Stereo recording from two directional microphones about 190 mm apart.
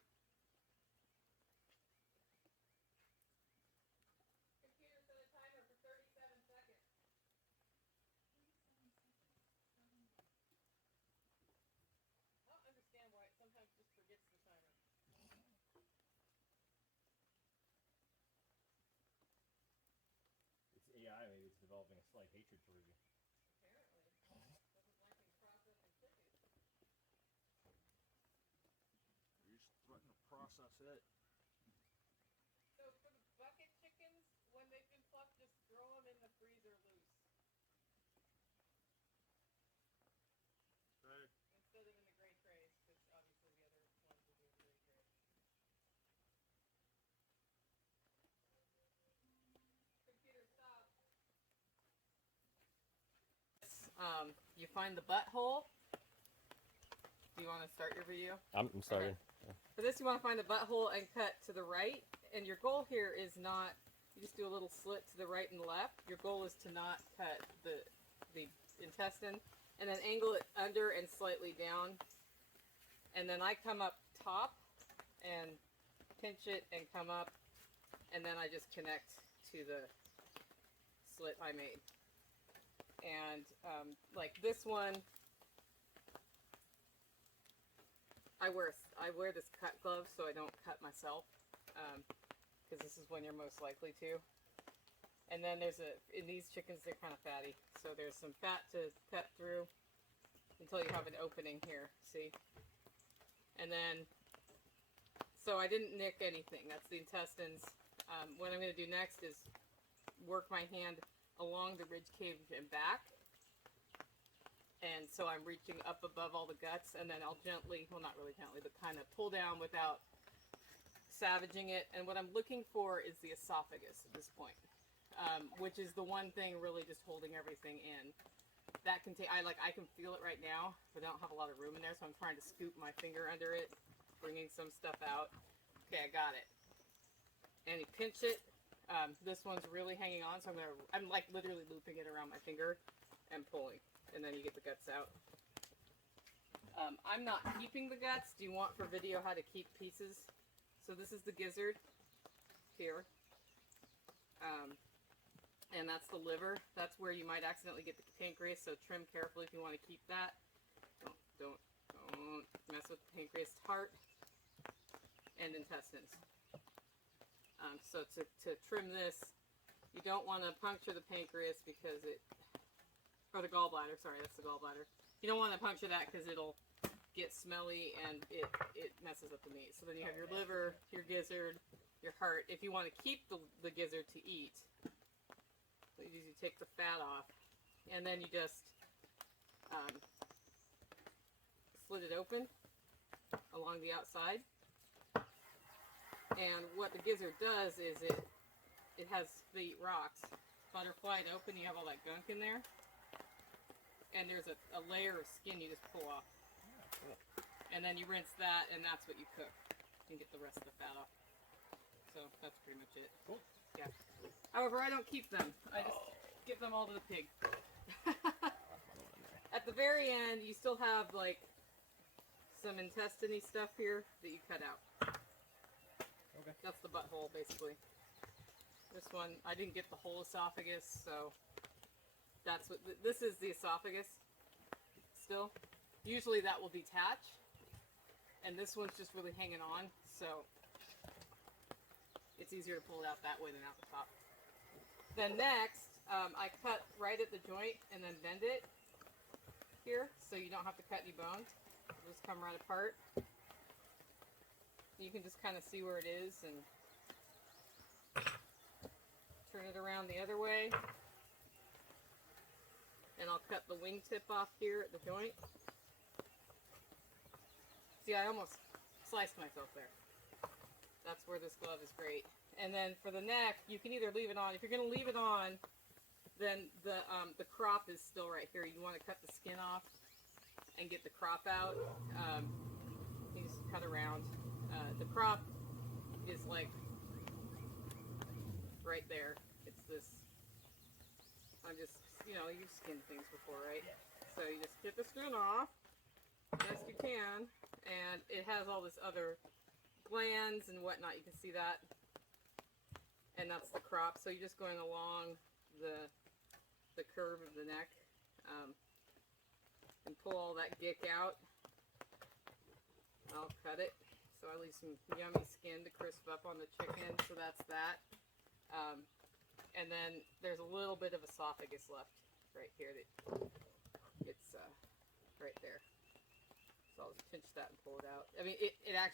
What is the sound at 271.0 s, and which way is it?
Speech, 15° left (ahead or behind).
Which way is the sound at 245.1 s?
15° left (ahead or behind).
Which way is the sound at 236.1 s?
15° left (ahead or behind).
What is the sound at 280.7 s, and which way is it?
Speech, 15° left (ahead or behind).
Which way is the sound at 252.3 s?
15° left (ahead or behind).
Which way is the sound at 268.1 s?
15° left (ahead or behind).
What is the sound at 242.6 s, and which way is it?
A woman's voice, 20° left (ahead or behind).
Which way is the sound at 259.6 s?
5° left (ahead or behind).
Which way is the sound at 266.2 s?
10° right (ahead or behind).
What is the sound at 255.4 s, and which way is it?
A woman's voice, 10° left (ahead or behind).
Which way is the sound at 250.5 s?
10° left (ahead or behind).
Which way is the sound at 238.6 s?
15° left (ahead or behind).